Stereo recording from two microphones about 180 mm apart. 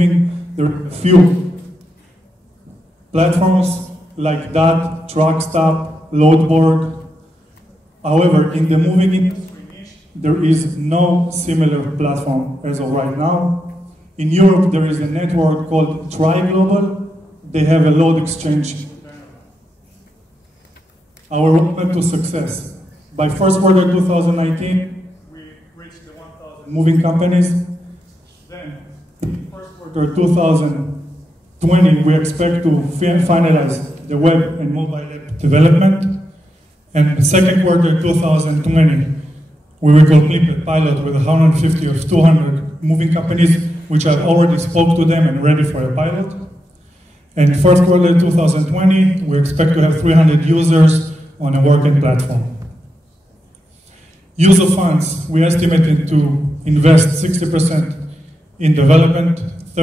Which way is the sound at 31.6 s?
40° right (ahead or behind).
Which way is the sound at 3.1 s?
40° right (ahead or behind).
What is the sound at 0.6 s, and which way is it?
A man's voice, 35° right (ahead or behind).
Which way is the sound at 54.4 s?
40° right (ahead or behind).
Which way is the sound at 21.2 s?
40° right (ahead or behind).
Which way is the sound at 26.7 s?
35° right (ahead or behind).